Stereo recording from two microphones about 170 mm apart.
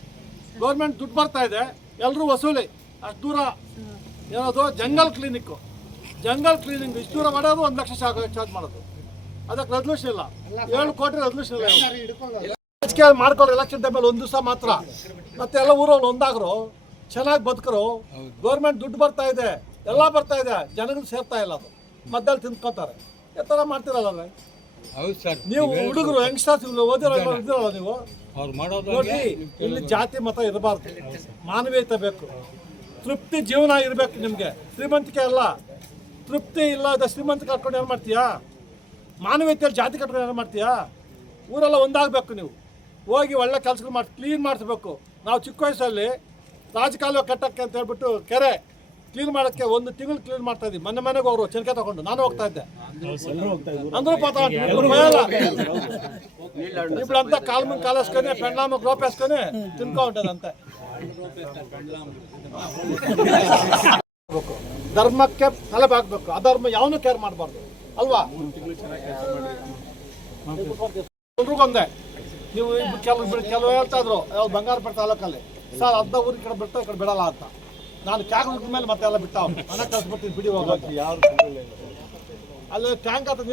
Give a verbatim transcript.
Government ದುಡ್ಡು ಬರ್ತಾ ಇದೆ, ಎಲ್ಲರೂ ವಸೂಲಿ. ಅಷ್ಟು ದೂರ ಏನದು ಜಂಗಲ್ ಕ್ಲಿನಿಕ್ಕು, ಜಂಗಲ್ ಕ್ಲೀನಿಂಗ್ ಇಷ್ಟು ದೂರ ಮಾಡೋದು ಒಂದು ಲಕ್ಷ ಚಾರ್ಜ್ ಮಾಡೋದು, ಅದಕ್ಕೆ ರೆಸಲ್ಯೂಷನ್ ಇಲ್ಲ. ಏಳು ಕೋಟಿ ರೆಸಲ್ಯೂಷನ್ ಇಲ್ಲ. ರಾಜಕೀಯ ಮಾಡ್ಕೊಳ್ಳೋ ಎಲೆಕ್ಷನ್ ಟೈಮಲ್ಲಿ ಒಂದು ದಿವಸ ಮಾತ್ರ, ಮತ್ತೆ ಎಲ್ಲ ಊರಲ್ಲಿ ಒಂದಾಗರು ಚೆನ್ನಾಗಿ ಬದುಕರು. ಗೌರ್ಮೆಂಟ್ ದುಡ್ಡು ಬರ್ತಾ ಇದೆ, ಎಲ್ಲ ಬರ್ತಾ ಇದೆ, ಜನಗಳು ಸೇರ್ತಾ ಇಲ್ಲ, ಅದು ಮಧ್ಯದಲ್ಲಿ ತಿಂದ್ಕೋತಾರೆ. ಈ ಥರ ಮಾಡ್ತಿರಲ್ಲ ನೀವು ಹುಡುಗರು ಯಂಗ್ಸ್ಟರ್ಸ್ ಓದಿರೋ ಇದ್ದೀರಲ್ಲ ನೀವು. ನೋಡಿ, ಇಲ್ಲಿ ಜಾತಿ ಮತ ಇರಬಾರ್ದು, ಮಾನವೀಯತೆ ಬೇಕು, ತೃಪ್ತಿ ಜೀವನ ಇರಬೇಕು ನಿಮಗೆ. ಶ್ರೀಮಂತಿಕೆ ಅಲ್ಲ, ತೃಪ್ತಿ ಇಲ್ಲದ ಶ್ರೀಮಂತ ಕಟ್ಕೊಂಡು ಏನು ಮಾಡ್ತೀಯಾ? ಮಾನವೀಯತೆಯಲ್ಲಿ ಜಾತಿ ಕಟ್ಕೊಂಡು ಏನು ಮಾಡ್ತೀಯಾ? ಊರೆಲ್ಲ ಒಂದಾಗಬೇಕು. ನೀವು ಹೋಗಿ ಒಳ್ಳೆ ಕೆಲಸಗಳು ಮಾಡಿ ಕ್ಲೀನ್ ಮಾಡಿಸ್ಬೇಕು. ನಾವು ಚಿಕ್ಕ ವಯಸ್ಸಲ್ಲಿ ರಾಜಕಾಲುವೆ ಕಟ್ಟಕ್ಕೆ ಅಂತ ಹೇಳ್ಬಿಟ್ಟು ಕೆರೆ ಕ್ಲೀನ್ ಮಾಡೋಕ್ಕೆ ಒಂದು ತಿಂಗಳು ಕ್ಲೀನ್ ಮಾಡ್ತಾ ಇದ್ವಿ. ಮನೆ ಮನೆಗೆ ಅವರು ಚೆನ್ಕೆ ತಗೊಂಡು ನಾನು ಹೋಗ್ತಾ ಇದ್ದೆ. ಅಂದ್ರೂ ಪಾತ್ರ ಇಬ್ಬಳಂತ ಕಾಲ್ ಮುಂದೆ ಕಾಲು ಹಾಸ್ಕೊನೆ ಪೆಂಡ್ಲಾಮ ಗ್ರೋಪ್ ಹಾಸ್ಕೊನೆ ತಿನ್ಕೊಂಡಂತೆ. ಧರ್ಮಕ್ಕೆ ತಲೆ ಬಾಗ್ಬೇಕು, ಅಧರ್ಮ ಯಾವನು ಕೇರ್ ಮಾಡಬಾರ್ದು ಅಲ್ವಾ? ಎಲ್ರಿಗೊಂದೇ. ನೀವು ಕೆಲವು ಕೆಲವು ಹೇಳ್ತಾ ಇದ್ರು ಯಾವ್ದು ಬಂಗಾರಪೇಟೆ ತಾಲೂಕಲ್ಲಿ, ಸರ್ ಅರ್ಧ ಊರಿಗೆ ಕಡೆ ಬಿಡ್ತಾ ಈ ಕಡೆ ಬಿಡಲ್ಲ ಅಂತ. ನಾನು ಕ್ಯಾಕ್ ಮೇಲೆ ಮತ್ತೆ ಎಲ್ಲ ಬಿಟ್ಟಾವ, ಮನೆ ಕಳ್ಸ್ಬಿಡ್ತೀನಿ ಬಿಡಿ ಹೋಗೋದು. ಯಾರು ಅಲ್ಲೇ ಟ್ಯಾಂಕ್ ಅಂತ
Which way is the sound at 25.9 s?
Centre (ahead or behind).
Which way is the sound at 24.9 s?
50° left (ahead or behind).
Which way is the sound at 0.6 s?
Centre (ahead or behind).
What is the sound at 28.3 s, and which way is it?
Speech, 55° left (ahead or behind).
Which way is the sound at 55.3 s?
85° left.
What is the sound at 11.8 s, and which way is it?
A man's voice, 55° left (ahead or behind).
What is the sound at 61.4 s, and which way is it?
Speech, 80° right.